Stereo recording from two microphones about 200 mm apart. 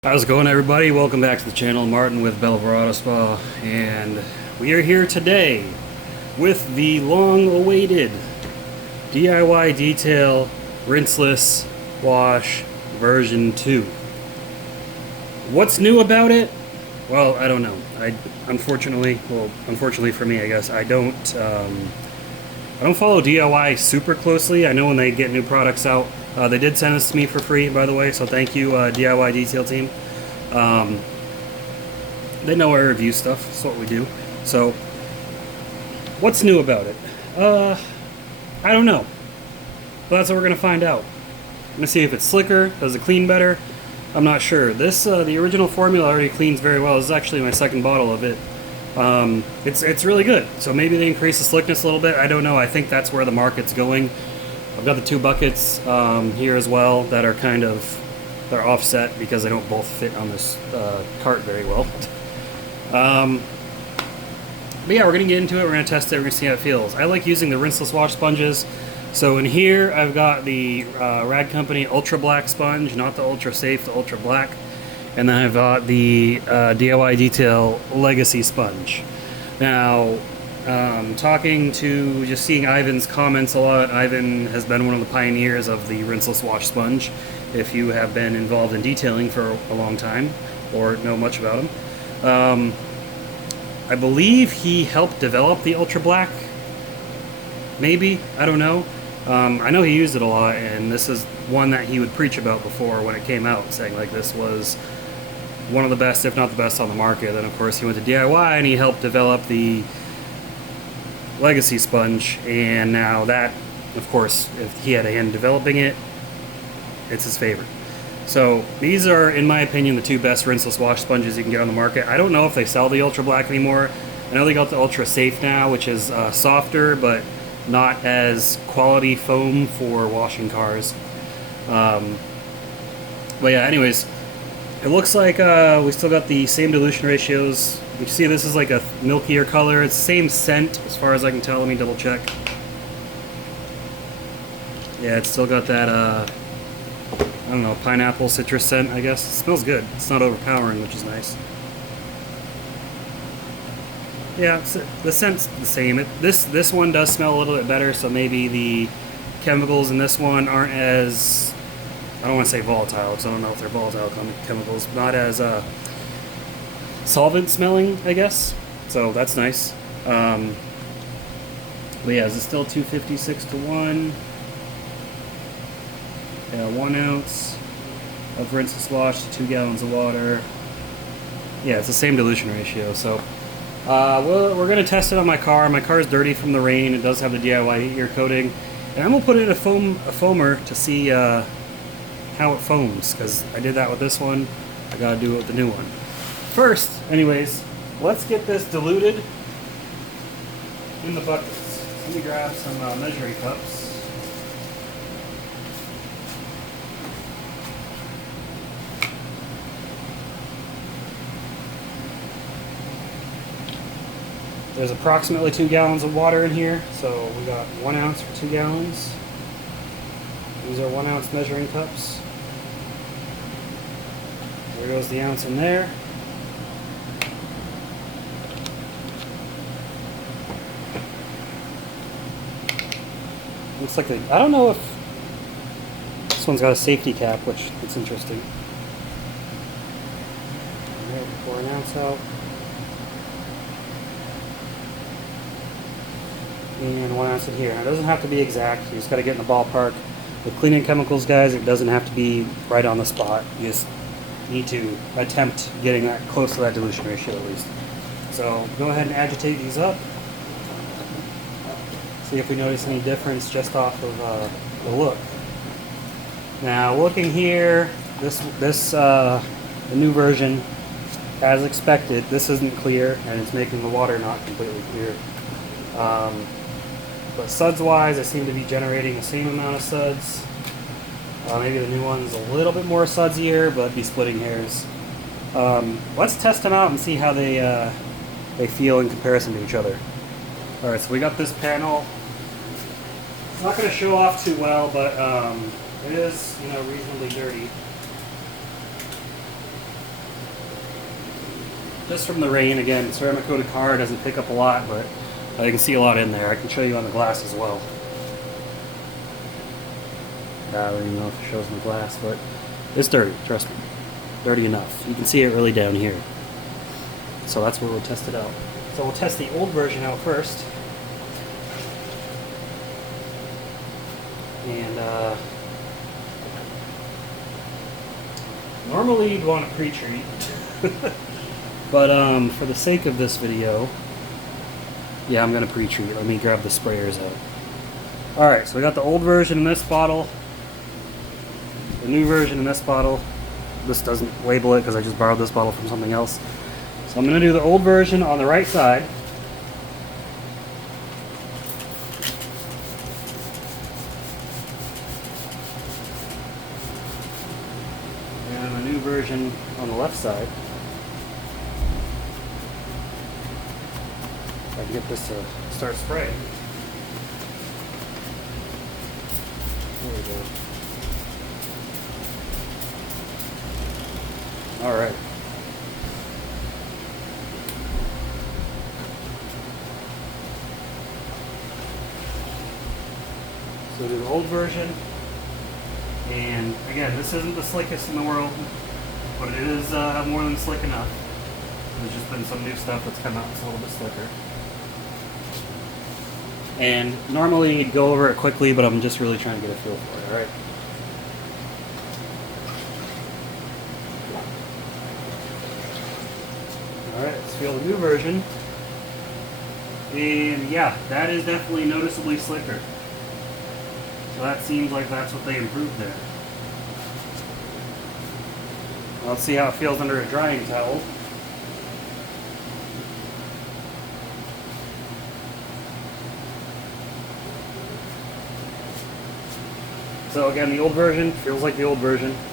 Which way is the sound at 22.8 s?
45° right (ahead or behind).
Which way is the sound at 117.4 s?
55° right (ahead or behind).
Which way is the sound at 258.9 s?
30° right (ahead or behind).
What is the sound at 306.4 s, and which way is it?
Speech, 25° left (ahead or behind).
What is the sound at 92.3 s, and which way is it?
Speech, 60° right (ahead or behind).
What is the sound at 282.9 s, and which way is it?
Speech, 25° right (ahead or behind).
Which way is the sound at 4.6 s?
50° right (ahead or behind).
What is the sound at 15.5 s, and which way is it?
Speech, 40° right (ahead or behind).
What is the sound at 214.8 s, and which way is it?
Speech, 30° right (ahead or behind).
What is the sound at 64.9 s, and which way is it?
Speech, 60° right (ahead or behind).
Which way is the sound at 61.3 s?
30° right (ahead or behind).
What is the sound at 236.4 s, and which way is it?
Speech, 25° right (ahead or behind).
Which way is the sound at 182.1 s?
50° right (ahead or behind).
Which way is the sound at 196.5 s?
60° right (ahead or behind).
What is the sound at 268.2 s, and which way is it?
Speech, 15° right (ahead or behind).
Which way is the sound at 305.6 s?
35° left (ahead or behind).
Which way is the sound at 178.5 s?
45° right (ahead or behind).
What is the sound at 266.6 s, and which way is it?
Speech, 10° right (ahead or behind).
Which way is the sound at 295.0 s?
45° right (ahead or behind).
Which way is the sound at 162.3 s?
45° right (ahead or behind).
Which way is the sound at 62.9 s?
40° right (ahead or behind).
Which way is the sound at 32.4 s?
45° right (ahead or behind).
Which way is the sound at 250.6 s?
25° right (ahead or behind).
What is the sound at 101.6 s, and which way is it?
Speech, 60° right (ahead or behind).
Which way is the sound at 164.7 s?
50° right (ahead or behind).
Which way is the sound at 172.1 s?
45° right (ahead or behind).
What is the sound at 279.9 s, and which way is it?
Speech, 30° right (ahead or behind).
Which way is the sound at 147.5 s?
60° right (ahead or behind).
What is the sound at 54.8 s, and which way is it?
Speech, 30° right (ahead or behind).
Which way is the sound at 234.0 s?
30° right (ahead or behind).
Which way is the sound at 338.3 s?
20° left (ahead or behind).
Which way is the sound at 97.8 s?
55° right (ahead or behind).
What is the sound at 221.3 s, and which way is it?
Speech, 25° right (ahead or behind).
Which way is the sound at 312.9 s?
25° left (ahead or behind).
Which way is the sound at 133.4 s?
50° right (ahead or behind).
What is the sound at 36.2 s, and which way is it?
Speech, 40° right (ahead or behind).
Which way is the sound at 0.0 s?
40° right (ahead or behind).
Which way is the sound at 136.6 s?
50° right (ahead or behind).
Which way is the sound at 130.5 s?
40° right (ahead or behind).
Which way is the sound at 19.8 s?
55° right (ahead or behind).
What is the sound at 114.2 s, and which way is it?
Speech, 40° right (ahead or behind).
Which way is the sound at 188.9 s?
55° right (ahead or behind).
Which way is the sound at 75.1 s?
65° right (ahead or behind).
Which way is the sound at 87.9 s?
65° right (ahead or behind).